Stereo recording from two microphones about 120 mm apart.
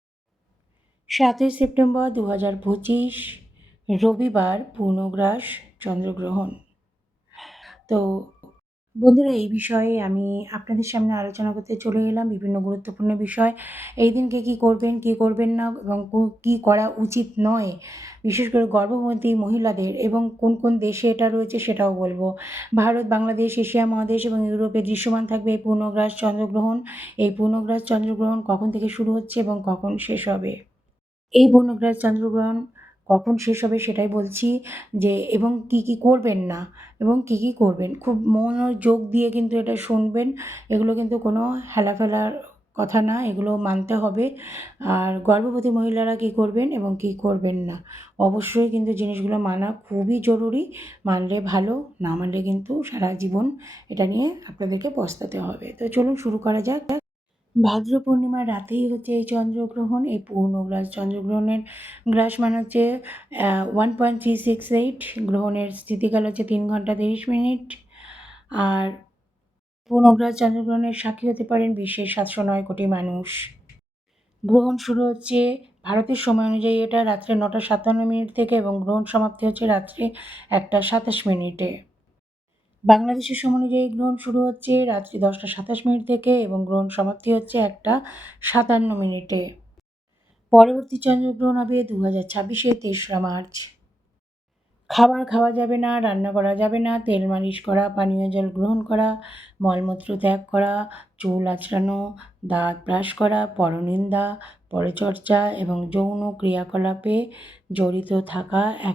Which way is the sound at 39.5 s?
15° right (ahead or behind).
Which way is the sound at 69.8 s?
Centre (ahead or behind).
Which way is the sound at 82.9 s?
Centre (ahead or behind).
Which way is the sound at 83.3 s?
15° right (ahead or behind).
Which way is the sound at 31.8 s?
15° right (ahead or behind).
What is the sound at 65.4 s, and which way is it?
Speech, 10° right (ahead or behind).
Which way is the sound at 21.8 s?
20° right (ahead or behind).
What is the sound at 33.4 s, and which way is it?
Speech, 20° right (ahead or behind).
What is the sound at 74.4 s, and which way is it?
Speech, centre (ahead or behind).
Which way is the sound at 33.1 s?
Centre (ahead or behind).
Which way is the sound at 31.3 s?
Centre (ahead or behind).